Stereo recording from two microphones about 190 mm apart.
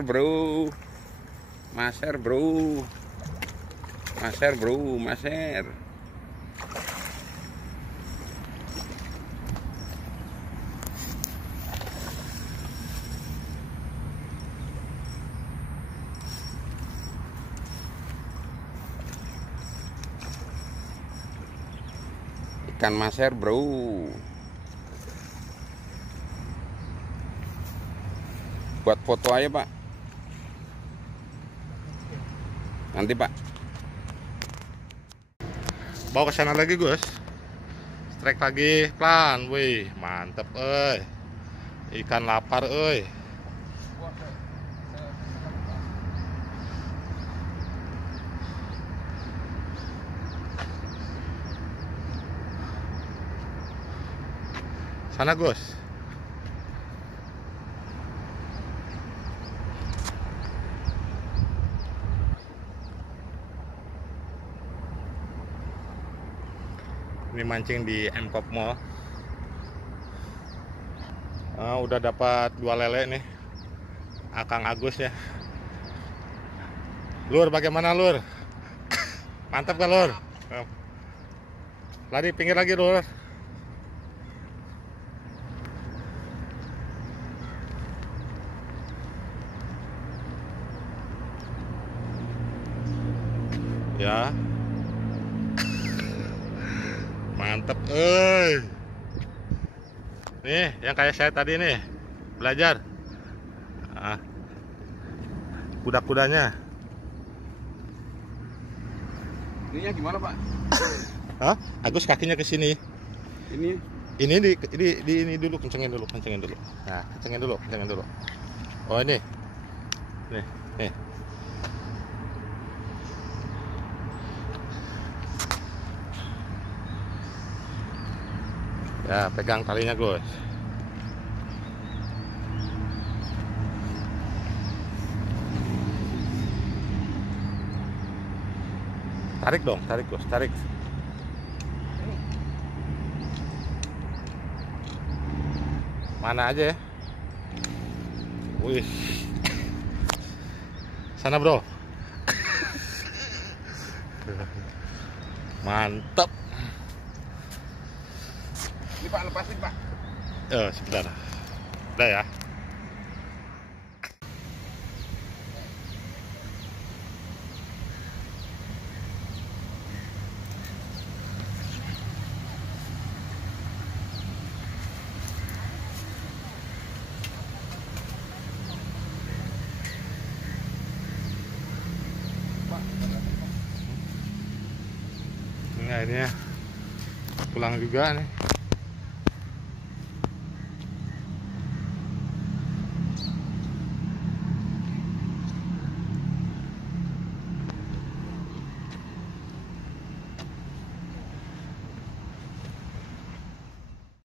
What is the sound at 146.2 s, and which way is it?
Speech, 10° right (ahead or behind).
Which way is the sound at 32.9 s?
5° right (ahead or behind).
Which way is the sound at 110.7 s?
15° right (ahead or behind).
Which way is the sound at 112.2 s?
45° right (ahead or behind).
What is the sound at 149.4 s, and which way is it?
Vehicle, 5° right (ahead or behind).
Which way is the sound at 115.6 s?
30° right (ahead or behind).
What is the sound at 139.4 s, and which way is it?
Speech, 10° right (ahead or behind).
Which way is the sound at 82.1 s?
5° left (ahead or behind).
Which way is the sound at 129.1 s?
5° right (ahead or behind).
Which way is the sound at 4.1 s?
Centre (ahead or behind).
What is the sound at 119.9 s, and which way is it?
Vehicle, 30° right (ahead or behind).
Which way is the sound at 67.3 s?
Centre (ahead or behind).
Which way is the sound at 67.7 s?
5° right (ahead or behind).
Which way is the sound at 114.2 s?
55° right (ahead or behind).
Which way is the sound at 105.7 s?
15° right (ahead or behind).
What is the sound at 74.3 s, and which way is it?
Speech, centre (ahead or behind).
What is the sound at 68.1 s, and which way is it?
Speech, 5° right (ahead or behind).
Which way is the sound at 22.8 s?
5° right (ahead or behind).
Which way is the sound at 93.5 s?
10° left (ahead or behind).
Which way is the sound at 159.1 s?
5° right (ahead or behind).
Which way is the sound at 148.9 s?
5° right (ahead or behind).